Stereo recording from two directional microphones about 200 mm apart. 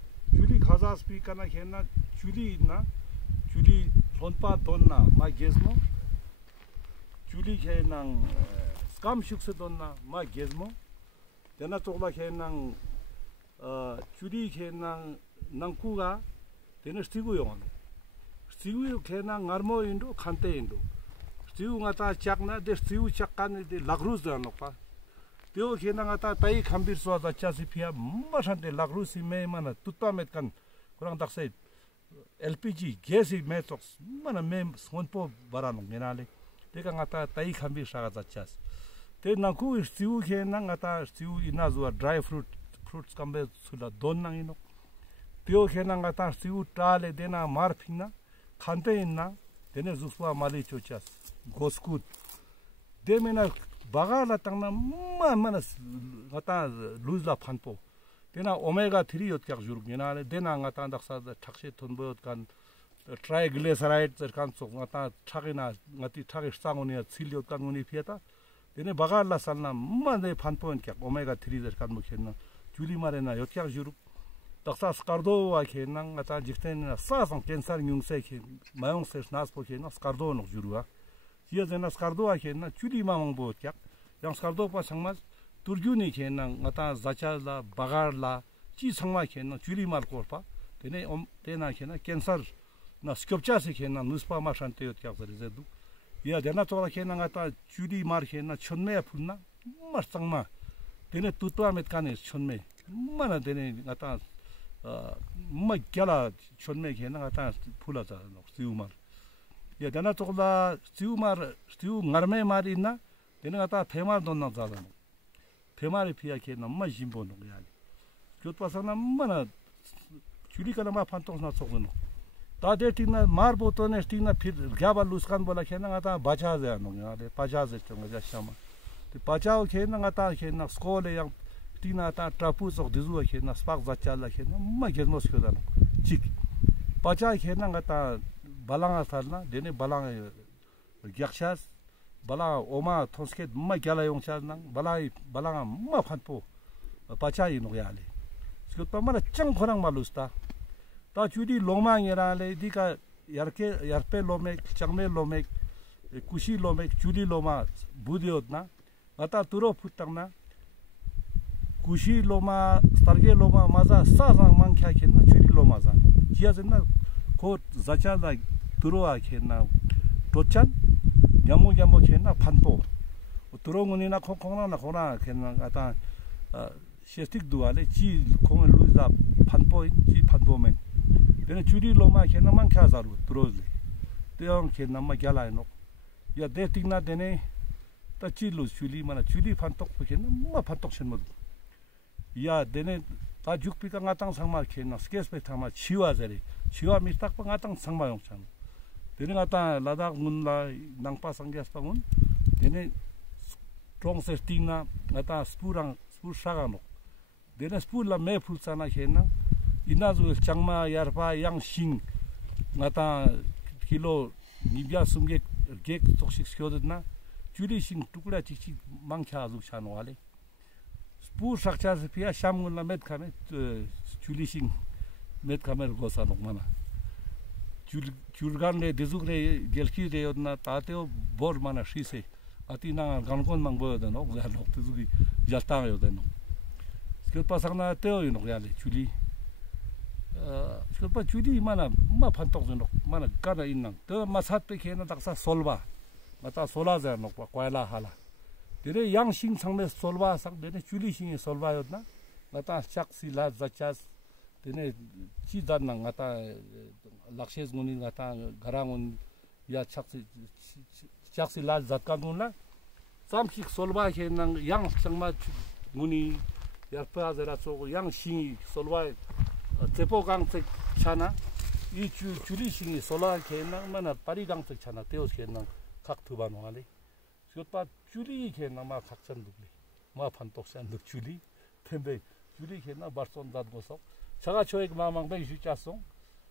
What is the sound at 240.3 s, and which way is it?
Speech, 5° left (ahead or behind).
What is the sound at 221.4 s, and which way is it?
Speech, 10° left (ahead or behind).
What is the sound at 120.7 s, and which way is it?
Speech, 10° left (ahead or behind).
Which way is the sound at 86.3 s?
25° left (ahead or behind).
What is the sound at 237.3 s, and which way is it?
A man's voice, 5° left (ahead or behind).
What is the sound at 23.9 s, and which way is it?
Speech, 10° left (ahead or behind).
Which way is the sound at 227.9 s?
5° left (ahead or behind).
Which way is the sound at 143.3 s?
10° left (ahead or behind).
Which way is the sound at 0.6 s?
5° left (ahead or behind).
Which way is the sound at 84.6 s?
25° left (ahead or behind).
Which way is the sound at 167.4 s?
10° left (ahead or behind).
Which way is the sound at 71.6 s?
5° left (ahead or behind).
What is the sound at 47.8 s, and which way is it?
Speech, 10° left (ahead or behind).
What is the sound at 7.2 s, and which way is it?
Speech, 10° left (ahead or behind).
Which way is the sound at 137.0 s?
10° left (ahead or behind).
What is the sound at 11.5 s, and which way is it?
Speech, 10° left (ahead or behind).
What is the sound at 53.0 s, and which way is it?
Speech, 20° left (ahead or behind).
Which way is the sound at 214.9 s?
5° left (ahead or behind).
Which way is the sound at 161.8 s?
10° left (ahead or behind).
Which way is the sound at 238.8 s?
5° left (ahead or behind).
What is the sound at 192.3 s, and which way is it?
Speech, 10° left (ahead or behind).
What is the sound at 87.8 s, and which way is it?
Speech, 25° left (ahead or behind).